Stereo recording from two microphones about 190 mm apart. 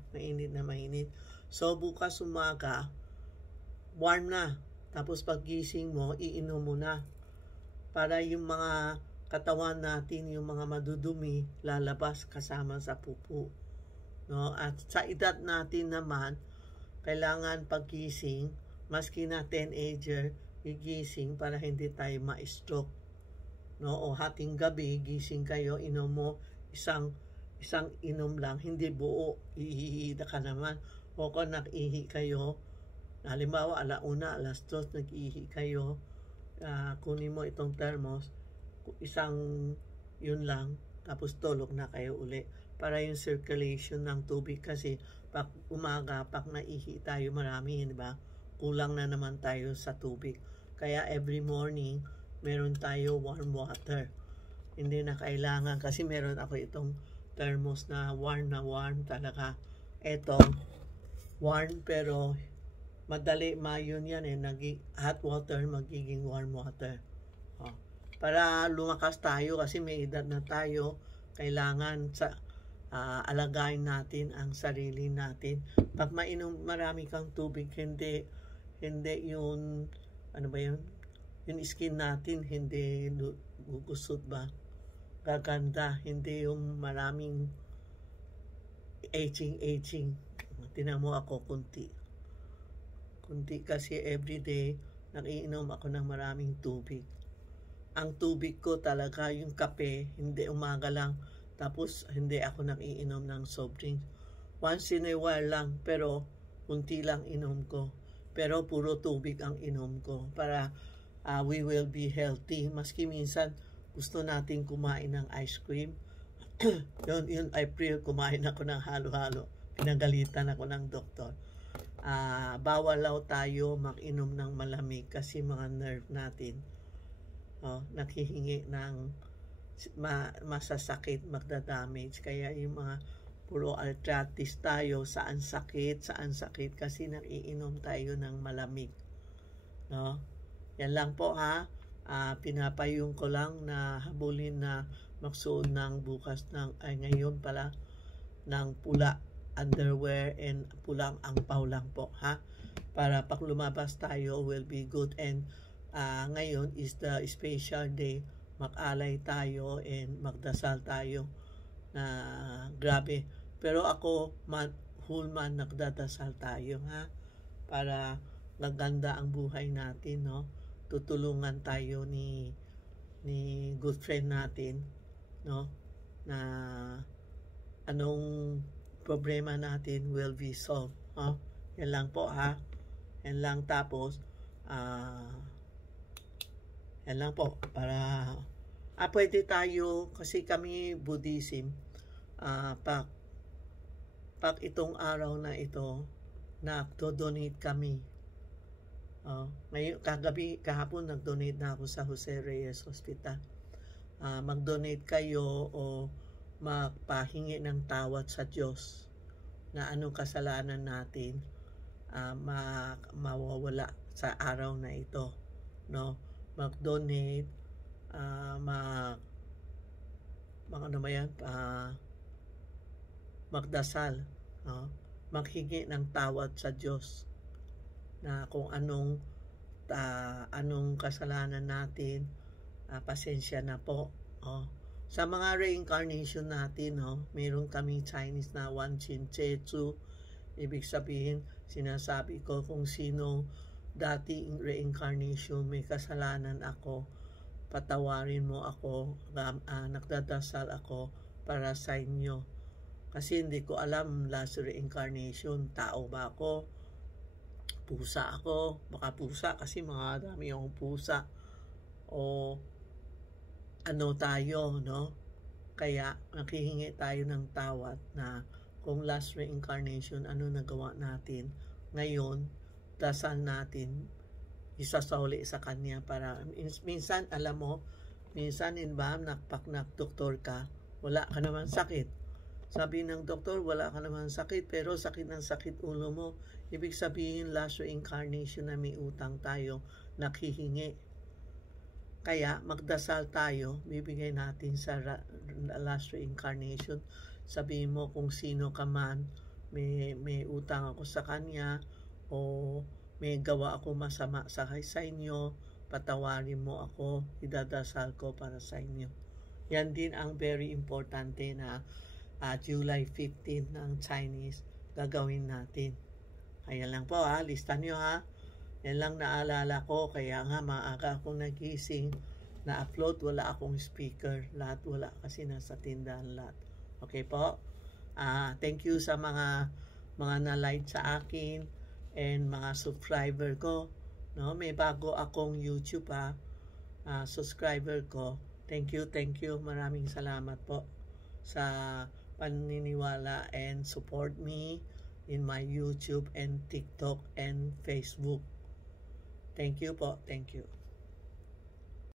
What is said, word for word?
Mainit na mainit. So, bukas umaga, warm na. Tapos paggising mo, iinom mo na. Para yung mga katawan natin, yung mga madudumi, lalabas kasama sa pupo. No? At sa edad natin naman, kailangan paggising, maski na teenager, gigising para hindi tayo ma-stroke. No? O hating gabi, gising kayo, inom mo isang isang inom lang, hindi buo, ihihi ka naman. O kung nag-ihi kayo, halimbawa alauna, alas dos, nag-ihi kayo, uh, kunin mo itong thermos, isang yun lang, tapos tulog na kayo uli. Para yung circulation ng tubig, kasi pag umaga, pag naihi tayo marami, di ba? Kulang na naman tayo sa tubig. Kaya every morning, meron tayo warm water. Hindi na kailangan, kasi meron ako itong thermos na warm na warm talaga. Ito, warm pero madali mayon yan eh. Naging hot water, magiging warm water. Oh. Para lumakas tayo kasi may edad na tayo, kailangan sa uh, alagayin natin ang sarili natin. Pag mainom marami kang tubig, hindi, hindi yung, ano ba yun? Yung skin natin, hindi gugusot ba? Gaganda, hindi yung maraming aging-aging. Tinan mo ako, kunti. Kunti kasi everyday, nakiinom ako ng maraming tubig. Ang tubig ko talaga, yung kape, hindi umaga lang. Tapos, hindi ako nakiinom ng soft drinks. Once in a while lang, pero kunti lang inom ko. Pero puro tubig ang inom ko para uh, we will be healthy. Maski minsan, gusto natin kumain ng ice cream. yun, yun, April, kumain ako ng halo-halo. Pinagalitan ako ng doktor. Uh, bawal law tayo mag-inom ng malamig kasi mga nerve natin oh, nakihingi ng ma, masasakit, magdadamage. Kaya yung mga puro arthritis tayo, saan sakit, saan sakit kasi nakiinom tayo ng malamig. No? Yan lang po ha. Uh, pinapayong ko lang na habulin na magsuot ng bukas ng, ay ngayon pala, ng pula underwear and pulang angpaw lang po ha. Para pag lumabas tayo will be good. And uh, ngayon is the special day, mag-alay tayo and magdasal tayo na grabe. Pero ako, man, whole man nagdadasal tayo ha. Para maganda ang buhay natin, no? Tutulungan tayo ni ni good friend natin, no, na anong problema natin will be solved, huh? Yan lang po ha. Yan lang, tapos ah uh, Yan lang po. Para, ah, pwede tayo, kasi kami Buddhism, ah, pak, pak itong araw na ito, nag-donate kami. Uh, ngayon, kagabi, kahapon, nag-donate na ako sa Jose Reyes Hospital. Uh, mag-donate kayo o magpahingi ng tawad sa Diyos na anong kasalanan natin uh, ma mawawala sa araw na ito, no? Mag-donate, uh, mag mag ano ba yan? Uh, magdasal, no? Maghingi ng tawad sa Diyos na kung anong uh, anong kasalanan natin, uh, pasensya na po, oh. Sa mga reincarnation natin, no, meron kami Chinese na Wan Chin Che Tzu. Ibig sabihin, sinasabi ko kung sino dati in reincarnation may kasalanan ako, patawarin mo ako, uh, uh, nagdadasal ako para sa inyo. Kasi hindi ko alam last reincarnation, tao ba ako, pusa ako, baka pusa kasi mga dami yung pusa, o ano tayo, no? Kaya nakihingi tayo ng tawad na kung last reincarnation, ano nagawa natin ngayon, dasal natin, isasauli sa Kanya para, minsan, alam mo, minsan in ba, nakpak-nak doktor ka, wala ka naman sakit. Sabi ng doktor, wala ka naman sakit, pero sakit ng sakit ulo mo. Ibig sabihin, last reincarnation na may utang tayo, nakhihingi. Kaya, magdasal tayo, bibigay natin sa last reincarnation. Sabihin mo kung sino ka man, may, may utang ako sa Kanya, o may gawa ako masama sa, sa inyo, patawarin mo ako, idadasal ko para sa inyo. Yan din ang very importante na uh, July fifteenth ng Chinese gagawin natin. Ayan lang po ha, lista nyo ha. Yan lang naalala ko, kaya nga maaga akong nagising, na-upload, wala akong speaker, lahat wala kasi nasa tindahan lahat. Okay po? Uh, thank you sa mga mga na-like sa akin and mga subscriber ko. No? May bago akong YouTube ha, uh, subscriber ko. Thank you, thank you. Maraming salamat po sa paniniwala and support me in my YouTube and TikTok and Facebook. Thank you po. Thank you.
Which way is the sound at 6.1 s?
20° left (ahead or behind).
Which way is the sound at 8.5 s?
Centre (ahead or behind).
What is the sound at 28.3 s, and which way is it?
Speech, centre (ahead or behind).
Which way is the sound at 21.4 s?
10° left (ahead or behind).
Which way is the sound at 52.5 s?
5° left (ahead or behind).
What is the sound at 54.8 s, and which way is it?
Speech, 5° left (ahead or behind).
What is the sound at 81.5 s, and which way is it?
Speech, centre (ahead or behind).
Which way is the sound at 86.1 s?
5° left (ahead or behind).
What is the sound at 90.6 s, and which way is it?
Speech, 5° left (ahead or behind).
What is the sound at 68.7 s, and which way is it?
Speech, 5° left (ahead or behind).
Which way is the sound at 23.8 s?
20° left (ahead or behind).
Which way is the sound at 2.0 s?
Centre (ahead or behind).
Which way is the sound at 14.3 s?
5° left (ahead or behind).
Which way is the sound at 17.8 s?
20° right (ahead or behind).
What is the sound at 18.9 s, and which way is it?
Speech, 5° left (ahead or behind).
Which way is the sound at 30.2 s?
Centre (ahead or behind).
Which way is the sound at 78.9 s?
Centre (ahead or behind).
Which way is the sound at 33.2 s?
Centre (ahead or behind).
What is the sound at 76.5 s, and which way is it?
Speech, 5° left (ahead or behind).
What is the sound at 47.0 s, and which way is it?
Speech, centre (ahead or behind).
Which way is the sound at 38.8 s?
10° right (ahead or behind).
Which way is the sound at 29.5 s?
25° right (ahead or behind).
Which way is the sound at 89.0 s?
Centre (ahead or behind).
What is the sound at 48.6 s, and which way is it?
Speech, centre (ahead or behind).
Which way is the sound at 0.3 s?
Centre (ahead or behind).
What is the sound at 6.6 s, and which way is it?
Speech, 10° left (ahead or behind).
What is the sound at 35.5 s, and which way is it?
Speech, 5° left (ahead or behind).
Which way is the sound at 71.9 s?
Centre (ahead or behind).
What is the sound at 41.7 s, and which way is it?
A man's voice, centre (ahead or behind).